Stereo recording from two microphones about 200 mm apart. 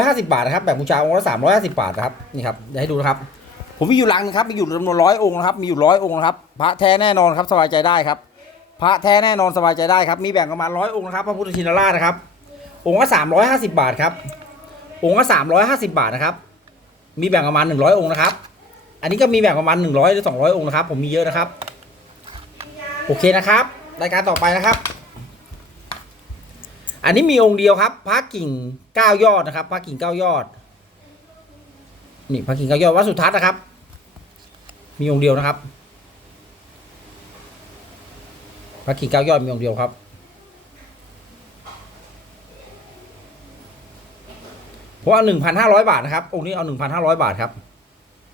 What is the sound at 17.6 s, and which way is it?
Speech, centre (ahead or behind).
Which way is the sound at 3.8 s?
20° left (ahead or behind).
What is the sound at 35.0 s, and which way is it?
Speech, 5° left (ahead or behind).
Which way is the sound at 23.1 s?
5° left (ahead or behind).